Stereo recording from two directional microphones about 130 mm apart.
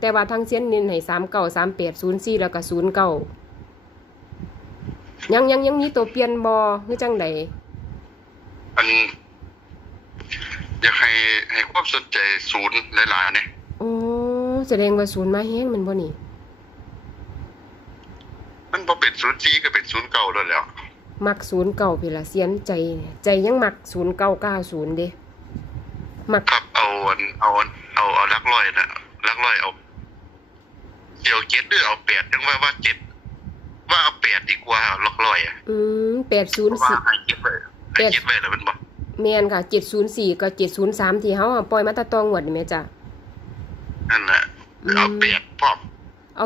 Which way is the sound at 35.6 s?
30° left (ahead or behind).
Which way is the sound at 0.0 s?
30° left (ahead or behind).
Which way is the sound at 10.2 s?
5° left (ahead or behind).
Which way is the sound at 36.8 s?
5° left (ahead or behind).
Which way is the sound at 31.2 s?
5° left (ahead or behind).